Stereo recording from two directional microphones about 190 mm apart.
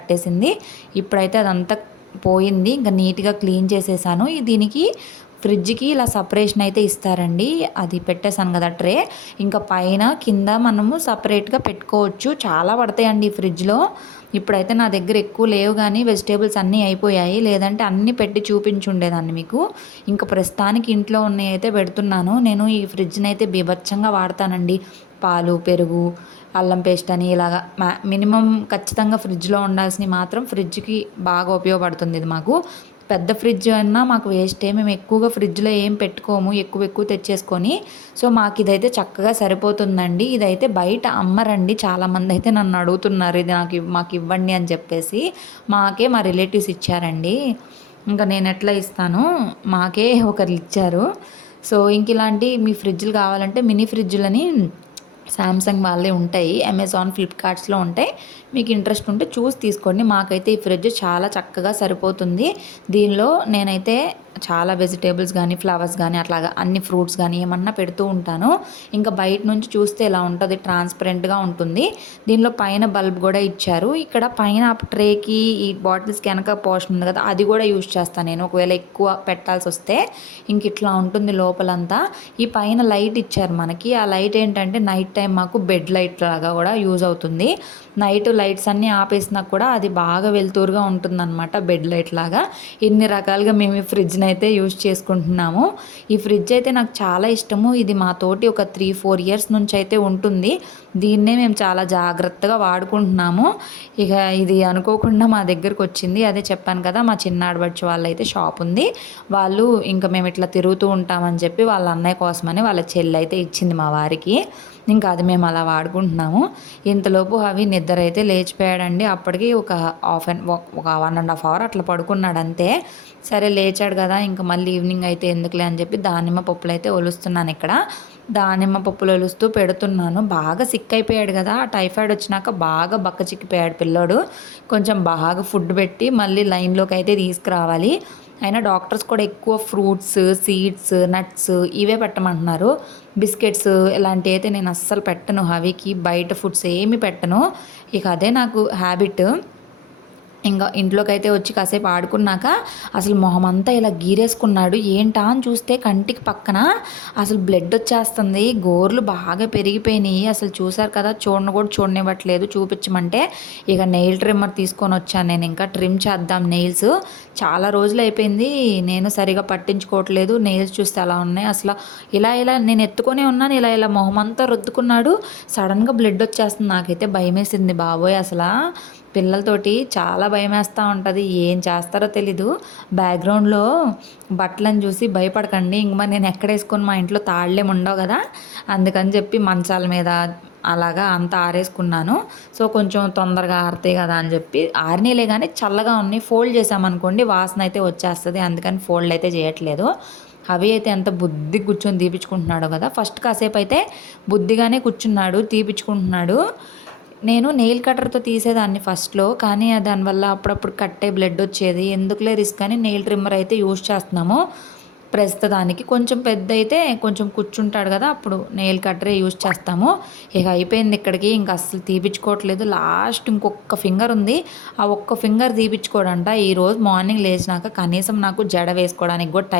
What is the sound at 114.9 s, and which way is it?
A woman's voice, 45° left (ahead or behind).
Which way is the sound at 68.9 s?
40° left (ahead or behind).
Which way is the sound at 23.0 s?
40° left (ahead or behind).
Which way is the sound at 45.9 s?
40° left (ahead or behind).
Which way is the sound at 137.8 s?
40° left (ahead or behind).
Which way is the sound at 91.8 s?
40° left (ahead or behind).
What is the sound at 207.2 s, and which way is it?
A woman's voice, 40° left (ahead or behind).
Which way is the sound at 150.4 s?
45° left (ahead or behind).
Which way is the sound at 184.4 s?
40° left (ahead or behind).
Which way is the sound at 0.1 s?
40° left (ahead or behind).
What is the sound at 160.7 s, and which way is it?
A woman's voice, 45° left (ahead or behind).